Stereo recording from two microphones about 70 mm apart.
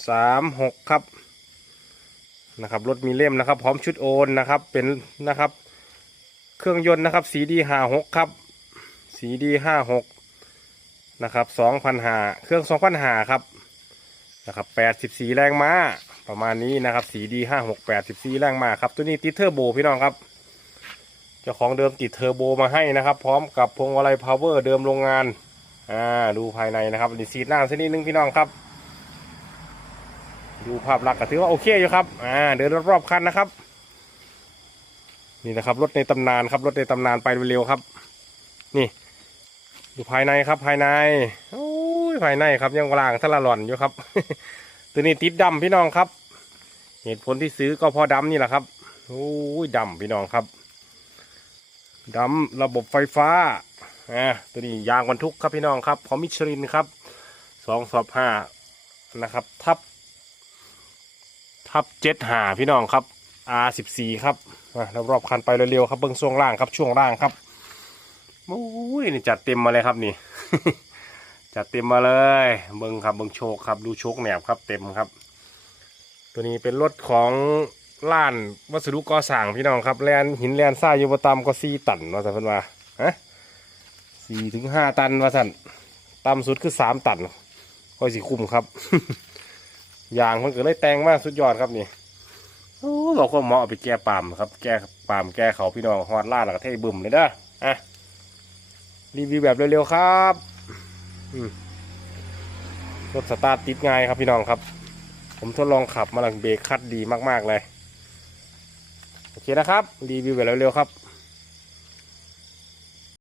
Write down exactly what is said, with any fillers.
สามหกครับนะครับรถมีเล่มนะครับพร้อมชุดโอนนะครับเป็นนะครับเครื่องยนต์นะครับสีดีห้าหกครับสีดีห้าหกนะครับสองพันห้าเครื่องสองพันห้าครับนะครับแปดสิบสี่แรงม้าประมาณนี้นะครับสีดีห้าหกแปดสิบสี่แรงม้าครับตัวนี้ติดเทอร์โบพี่น้องครับเจ้าของเดิมติดเทอร์โบมาให้นะครับพร้อมกับพวงมาลัยพาวเวอร์เดิมโรงงานอ่าดูภายในนะครับนี่สีหน้าสักนิดนึงพี่น้องครับดูภาพลักษณ์ก็ถือว่าโอเคอยู่ครับอ่าเดินรอบๆคันนะครับนี่นะครับรถในตำนานครับรถในตำนานไปเร็วๆครับนี่ดูภายในครับภายในโอ้ยภายในครับยังกลางทะละหล่อนอยู่ครับ ตัวนี้ติดดำพี่น้องครับเหตุผลที่ซื้อก็พอดำนี่แหละครับโอ้ยดำพี่น้องครับดำระบบไฟฟ้าอ่าตัวนี้ยางบรรทุกครับพี่น้องครับของมิชลินครับสองสอบห้านะครับทับทับเจ็ดหาพี่น้องครับ อาร์ สิบสี่ ครับแล้วรอบคันไปเร็วๆครับเบื้องช่วงล่างครับช่วงล่างครับโอ้ยนี่จัดเต็มมาเลยครับนี่ จัดเต็มมาเลยเบิ้งครับเบิ้งโชคครับดูโชคแหนบครับเต็มครับตัวนี้เป็นรถของล้านวัสดุก่อสร้างพี่น้องครับแลนหินแลนทรายอยู่ประตามก็สี่ตันว่าสันเพิ่นว่าฮะสี่ถึงห้าตันว่าสันต่ำสุดคือสามตันก็สิคุ้มครับ ยางมันเกิดได้แต่งมากสุดยอดครับนี่โอ้เราก็เหมาะไปแก้ปามครับแก้ปามแก้เขาพี่น้องฮอดล่าแล้วก็เทบึมเลยเด้ออ่ะรีวิวแบบเร็วๆครับรถสตาร์ทติดง่ายครับพี่น้องครับผมทดลองขับมาหลังเบรกคัดดีมากๆเลยโอเคนะครับรีวิวแบบเร็วๆครับ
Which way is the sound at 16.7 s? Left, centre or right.
Left.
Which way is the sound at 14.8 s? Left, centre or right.
Left.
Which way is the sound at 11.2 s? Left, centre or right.
Left.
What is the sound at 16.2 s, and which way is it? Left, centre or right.
Speech, centre.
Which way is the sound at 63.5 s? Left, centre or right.
Left.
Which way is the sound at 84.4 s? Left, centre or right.
Left.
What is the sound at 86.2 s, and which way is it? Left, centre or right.
Speech, left.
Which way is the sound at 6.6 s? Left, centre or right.
Left.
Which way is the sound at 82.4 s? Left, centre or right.
Left.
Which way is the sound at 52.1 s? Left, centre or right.
Left.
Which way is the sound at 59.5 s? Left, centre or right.
Left.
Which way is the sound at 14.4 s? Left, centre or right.
Centre.